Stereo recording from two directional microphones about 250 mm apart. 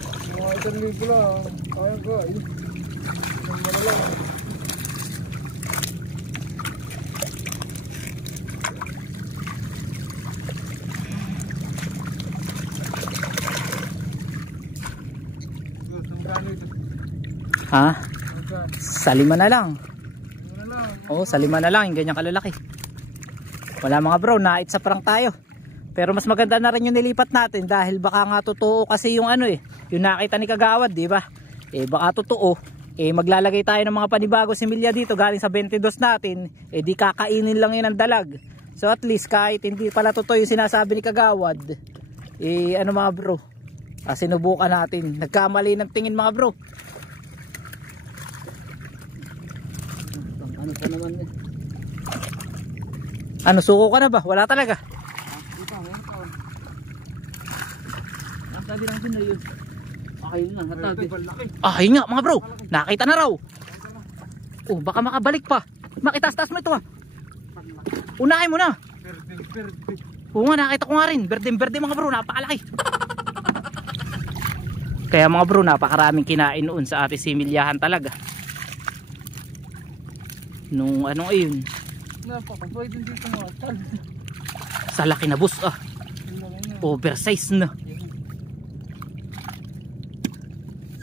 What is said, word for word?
Mga isang libo lang. Kayang kain. Ang malalang. Ha? Sa lima na lang. Oo, sa lima na lang. Yung ganyan kalalaki. Wala mga bro, naitsa parang tayo. Pero mas maganda na rin yung nilipat natin dahil baka nga totoo kasi yung ano eh, yung nakita ni Kagawad, di ba? Eh baka totoo, eh maglalagay tayo ng mga panibago similya dito galing sa twenty-two natin, eh di kakainin lang yun ang dalag. So at least kahit hindi pala totoo yung sinasabi ni Kagawad, eh ano mga bro, ah, sinubukan natin. Nagkamali ng tingin mga bro. Ano pa naman eh? Ano, suko ka na ba? Wala talaga. Ang tabi lang din na yun. Okay nga, hatabi. Ah, nga mga bro, nakita na raw. Oh, baka makabalik pa. Makitaas-taas mo ito ah. Unahin mo na. Oo nga, nakita ko nga rin. Berdeng-berde mga bro, napakalaki. Kaya mga bro, napakaraming kinain noon sa ating similyahan talaga. Nung anong ayun. Napakabay din dito mga tal. Sa laki na bus ah. Oversize na.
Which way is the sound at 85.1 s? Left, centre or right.
Centre.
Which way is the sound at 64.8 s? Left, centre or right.
Centre.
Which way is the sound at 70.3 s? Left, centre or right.
Centre.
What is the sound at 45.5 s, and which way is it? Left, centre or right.
Speech, centre.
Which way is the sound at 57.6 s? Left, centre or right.
Left.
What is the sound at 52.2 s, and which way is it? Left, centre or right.
Boat, centre.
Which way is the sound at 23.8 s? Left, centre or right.
Centre.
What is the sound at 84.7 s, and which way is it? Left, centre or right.
Pour, centre.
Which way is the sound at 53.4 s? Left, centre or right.
Centre.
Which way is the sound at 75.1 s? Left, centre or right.
Centre.